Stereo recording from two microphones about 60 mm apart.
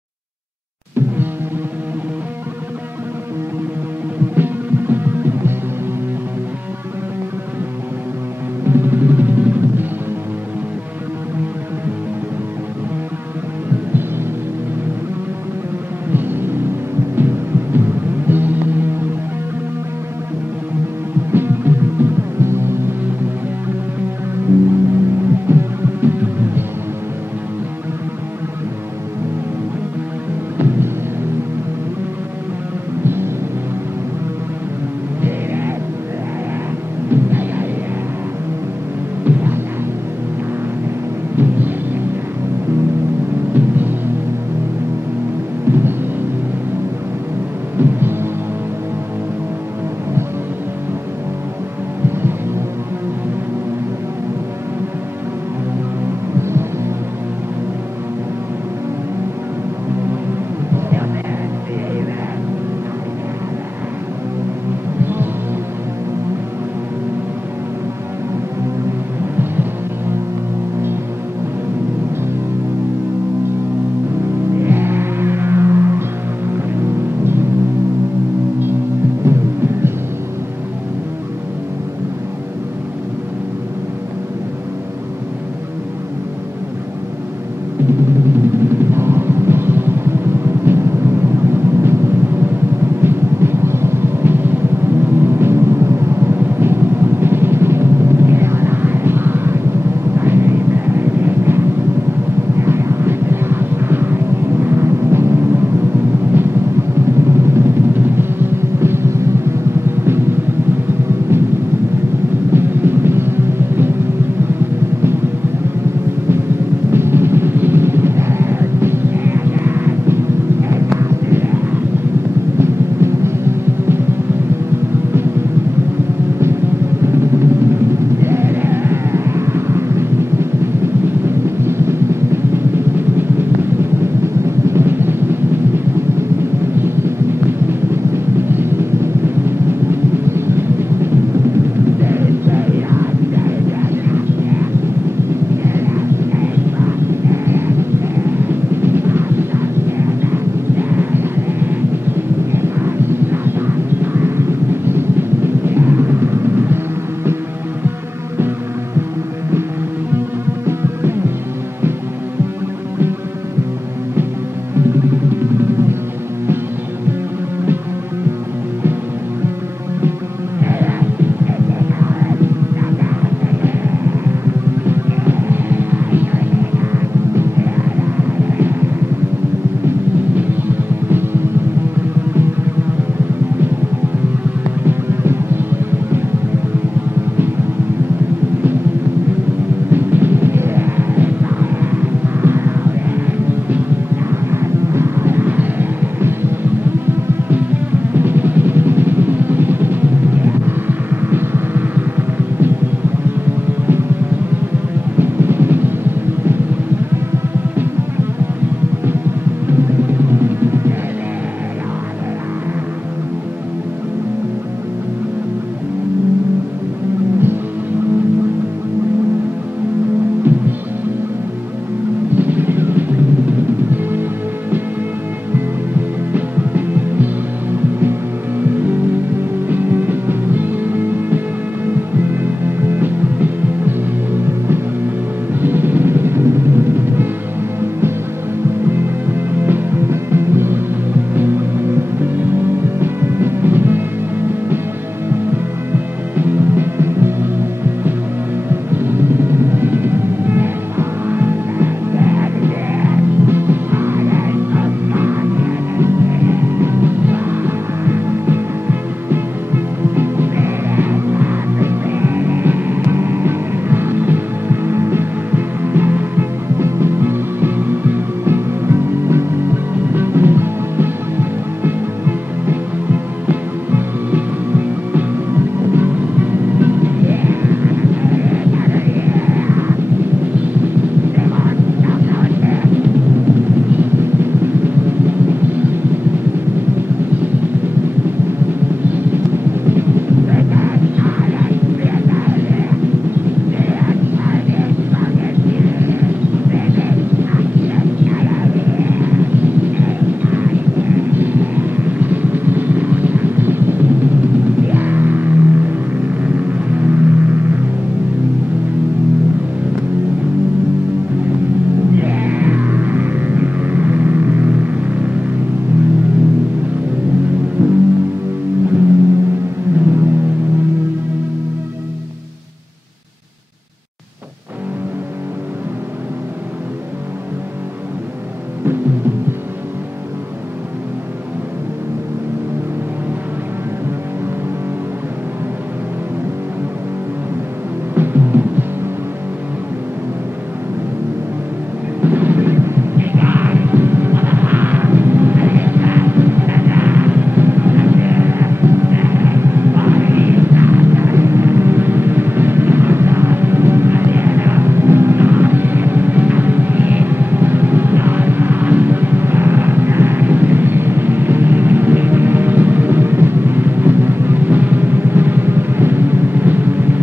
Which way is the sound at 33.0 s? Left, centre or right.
Right.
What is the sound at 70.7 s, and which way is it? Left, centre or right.
Music, right.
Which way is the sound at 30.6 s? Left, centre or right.
Right.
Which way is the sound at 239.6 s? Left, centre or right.
Right.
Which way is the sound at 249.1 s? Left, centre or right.
Right.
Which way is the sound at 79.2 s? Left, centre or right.
Right.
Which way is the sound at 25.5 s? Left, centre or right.
Right.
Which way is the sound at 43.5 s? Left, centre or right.
Right.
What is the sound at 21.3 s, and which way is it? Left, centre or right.
Music, right.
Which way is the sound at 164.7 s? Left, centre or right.
Right.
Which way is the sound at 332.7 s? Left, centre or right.
Right.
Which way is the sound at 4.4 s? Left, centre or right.
Right.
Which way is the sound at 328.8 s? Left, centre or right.
Right.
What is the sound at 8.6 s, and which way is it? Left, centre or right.
Music, right.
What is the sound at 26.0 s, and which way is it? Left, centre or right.
Music, right.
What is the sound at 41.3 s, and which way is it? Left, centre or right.
Music, right.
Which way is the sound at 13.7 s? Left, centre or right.
Right.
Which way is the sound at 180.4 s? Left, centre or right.
Right.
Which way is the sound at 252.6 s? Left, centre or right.
Right.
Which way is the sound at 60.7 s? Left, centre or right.
Right.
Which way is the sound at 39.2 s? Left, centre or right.
Right.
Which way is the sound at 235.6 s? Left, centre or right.
Right.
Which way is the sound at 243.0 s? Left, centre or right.
Right.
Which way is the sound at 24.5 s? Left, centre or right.
Right.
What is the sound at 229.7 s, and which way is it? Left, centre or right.
Music, right.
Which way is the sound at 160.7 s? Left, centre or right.
Right.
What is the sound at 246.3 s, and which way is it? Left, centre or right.
Music, right.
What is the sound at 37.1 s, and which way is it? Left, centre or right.
Music, right.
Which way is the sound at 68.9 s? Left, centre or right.
Right.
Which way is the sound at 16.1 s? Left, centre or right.
Right.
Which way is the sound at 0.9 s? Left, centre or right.
Right.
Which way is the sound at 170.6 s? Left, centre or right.
Right.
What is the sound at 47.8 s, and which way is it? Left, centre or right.
Music, right.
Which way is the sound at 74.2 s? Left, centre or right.
Right.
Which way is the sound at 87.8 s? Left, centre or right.
Right.